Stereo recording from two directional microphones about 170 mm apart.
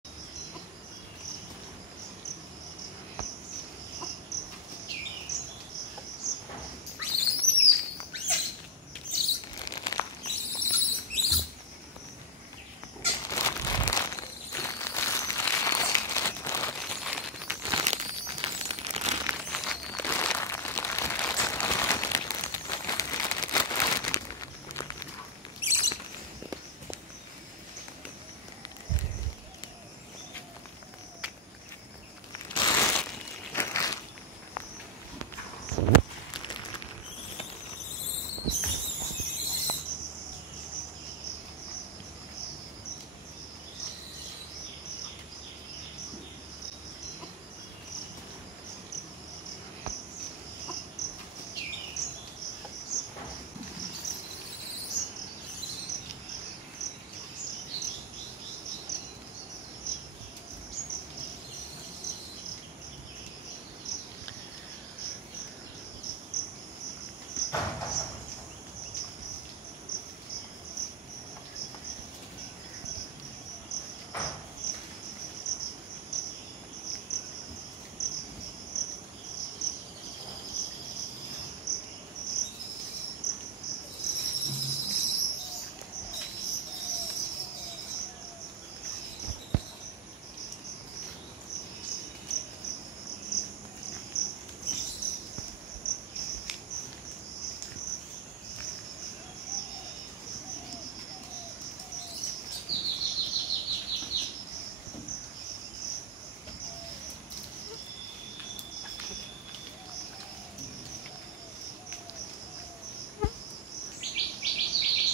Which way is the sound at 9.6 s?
25° left (ahead or behind).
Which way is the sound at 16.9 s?
Centre (ahead or behind).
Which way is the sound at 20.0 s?
10° left (ahead or behind).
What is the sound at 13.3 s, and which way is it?
Walk, 20° left (ahead or behind).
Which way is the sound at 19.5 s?
Centre (ahead or behind).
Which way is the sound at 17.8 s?
40° right (ahead or behind).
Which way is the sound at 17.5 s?
20° right (ahead or behind).